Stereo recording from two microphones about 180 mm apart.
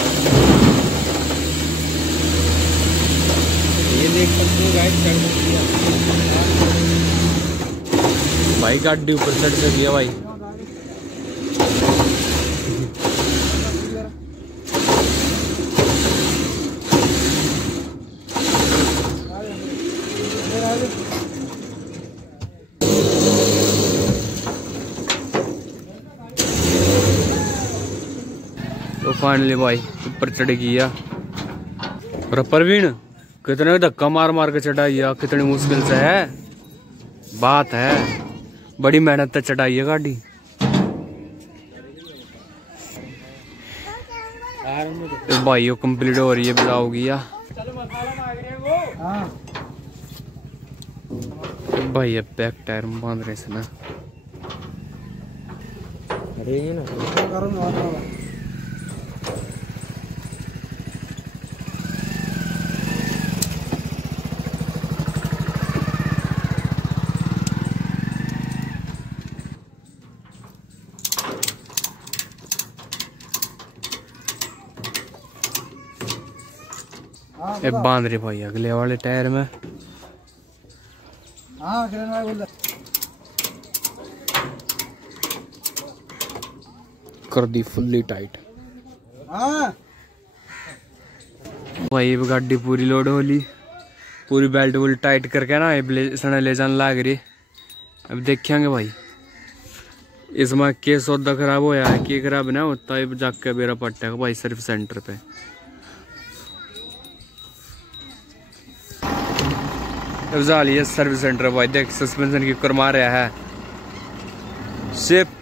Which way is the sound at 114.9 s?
15° right (ahead or behind).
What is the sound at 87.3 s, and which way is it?
Speech, 20° right (ahead or behind).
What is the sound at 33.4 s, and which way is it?
Speech, 10° left (ahead or behind).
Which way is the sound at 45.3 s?
10° right (ahead or behind).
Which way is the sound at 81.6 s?
10° right (ahead or behind).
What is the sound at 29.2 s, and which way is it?
Speech, 10° right (ahead or behind).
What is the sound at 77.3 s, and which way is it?
Speech, 5° right (ahead or behind).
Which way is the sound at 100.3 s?
Centre (ahead or behind).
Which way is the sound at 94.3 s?
25° right (ahead or behind).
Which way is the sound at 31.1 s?
5° right (ahead or behind).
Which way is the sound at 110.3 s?
15° right (ahead or behind).